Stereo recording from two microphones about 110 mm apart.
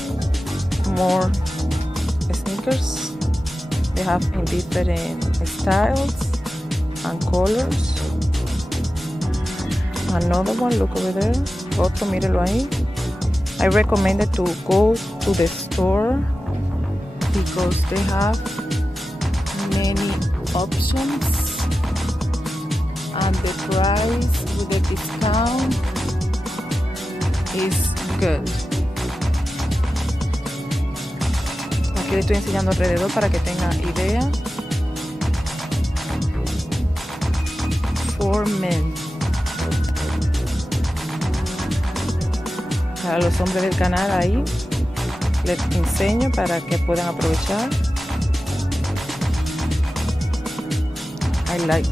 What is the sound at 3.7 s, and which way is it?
Speech, centre (ahead or behind).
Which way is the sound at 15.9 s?
20° left (ahead or behind).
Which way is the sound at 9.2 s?
Centre (ahead or behind).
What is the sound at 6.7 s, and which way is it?
Music, centre (ahead or behind).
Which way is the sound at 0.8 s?
Centre (ahead or behind).